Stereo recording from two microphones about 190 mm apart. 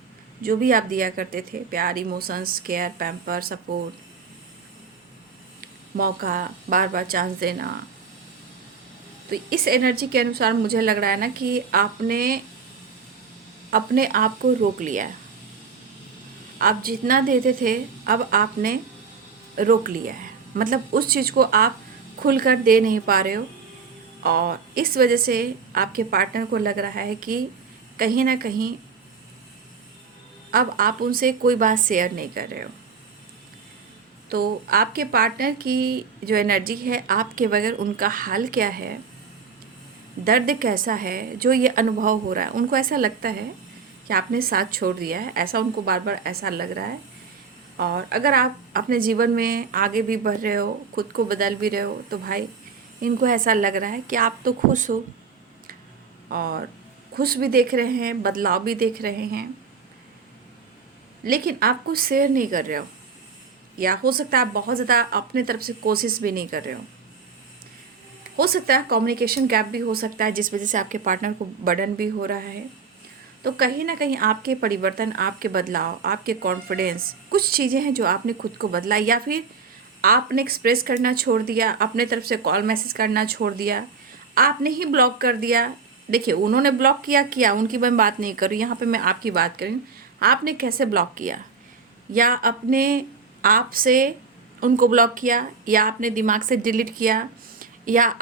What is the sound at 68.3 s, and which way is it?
A woman's voice, 55° right (ahead or behind).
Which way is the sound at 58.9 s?
50° right (ahead or behind).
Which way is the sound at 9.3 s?
50° right (ahead or behind).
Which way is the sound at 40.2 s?
50° right (ahead or behind).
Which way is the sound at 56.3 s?
50° right (ahead or behind).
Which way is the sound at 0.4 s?
50° right (ahead or behind).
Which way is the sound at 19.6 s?
50° right (ahead or behind).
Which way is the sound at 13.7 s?
50° right (ahead or behind).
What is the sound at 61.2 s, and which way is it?
A woman's voice, 50° right (ahead or behind).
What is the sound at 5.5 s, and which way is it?
Speech, 50° right (ahead or behind).